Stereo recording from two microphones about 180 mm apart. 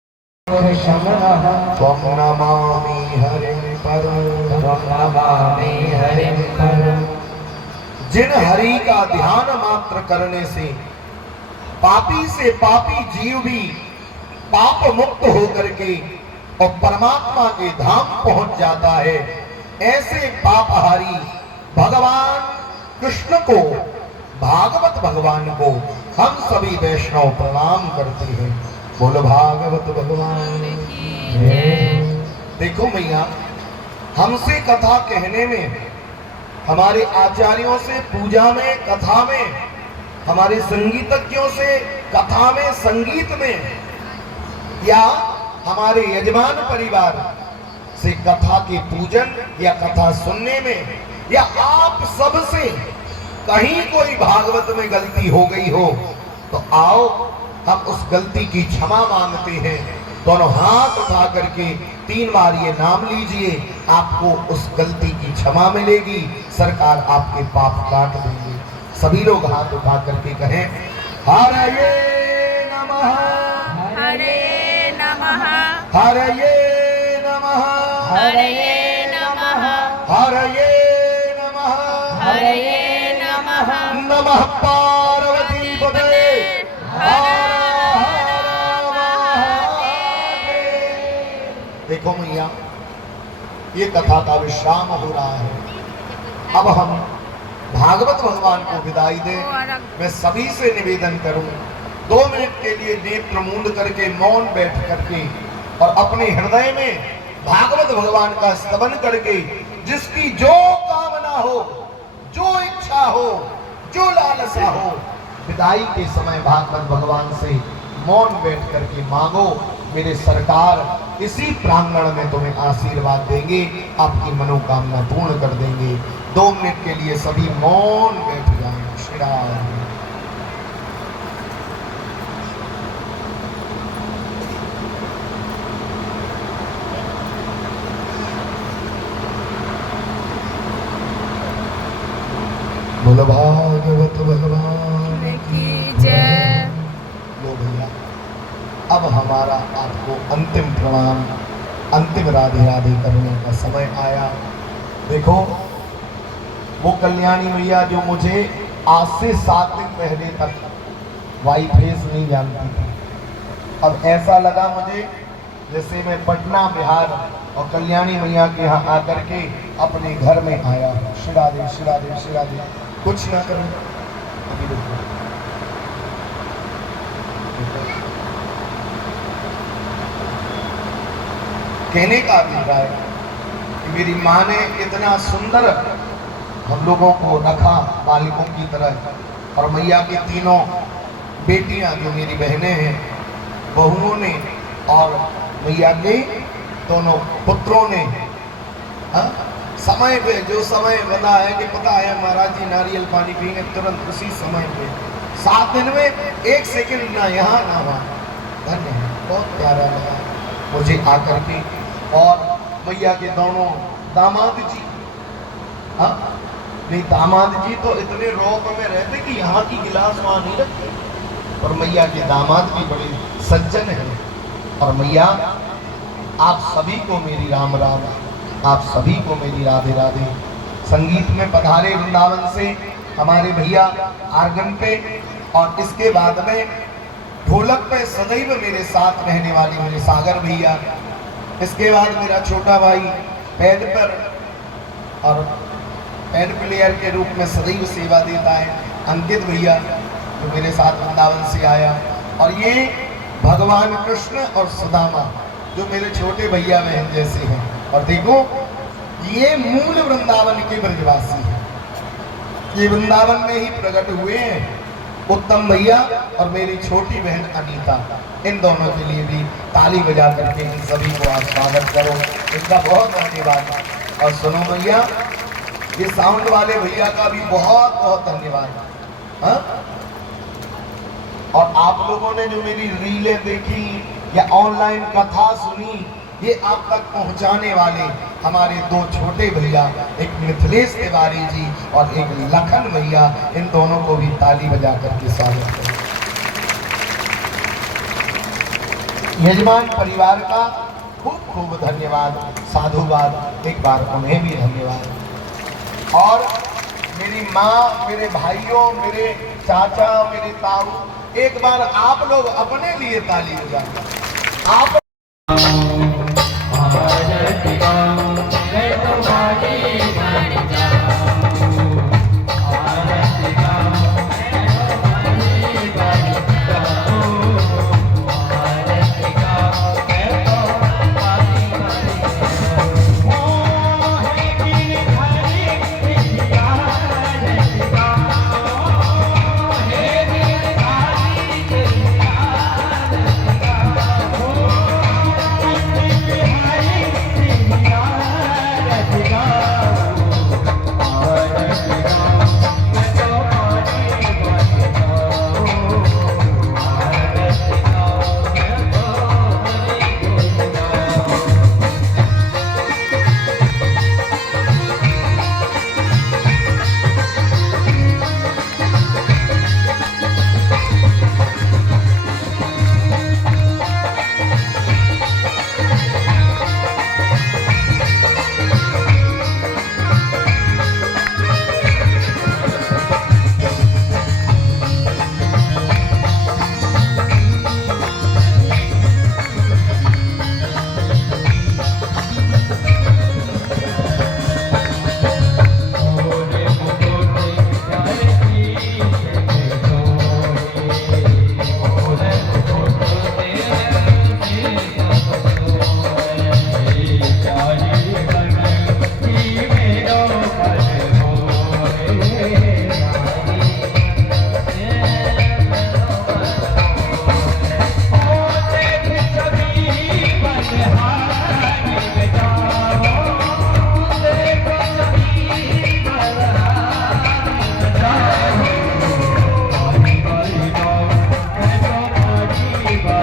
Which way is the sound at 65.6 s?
55° right (ahead or behind).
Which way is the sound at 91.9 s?
55° right (ahead or behind).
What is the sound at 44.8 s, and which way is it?
Speech, 50° right (ahead or behind).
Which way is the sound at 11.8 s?
55° right (ahead or behind).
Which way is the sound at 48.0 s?
50° right (ahead or behind).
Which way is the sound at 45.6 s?
50° right (ahead or behind).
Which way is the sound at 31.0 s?
5° right (ahead or behind).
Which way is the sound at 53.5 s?
55° right (ahead or behind).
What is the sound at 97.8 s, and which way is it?
A man's voice, 60° right (ahead or behind).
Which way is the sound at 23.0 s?
55° right (ahead or behind).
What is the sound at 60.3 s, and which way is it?
A man's voice, 50° right (ahead or behind).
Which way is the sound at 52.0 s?
55° right (ahead or behind).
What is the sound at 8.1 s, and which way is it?
Speech, 55° right (ahead or behind).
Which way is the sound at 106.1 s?
45° right (ahead or behind).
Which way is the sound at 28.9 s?
55° right (ahead or behind).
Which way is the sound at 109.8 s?
35° right (ahead or behind).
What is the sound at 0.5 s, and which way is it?
Speech, 60° right (ahead or behind).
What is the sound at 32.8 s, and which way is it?
A man's voice, 60° right (ahead or behind).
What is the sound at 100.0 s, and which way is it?
A man's voice, 55° right (ahead or behind).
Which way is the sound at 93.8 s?
45° right (ahead or behind).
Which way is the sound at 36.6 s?
60° right (ahead or behind).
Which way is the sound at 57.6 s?
55° right (ahead or behind).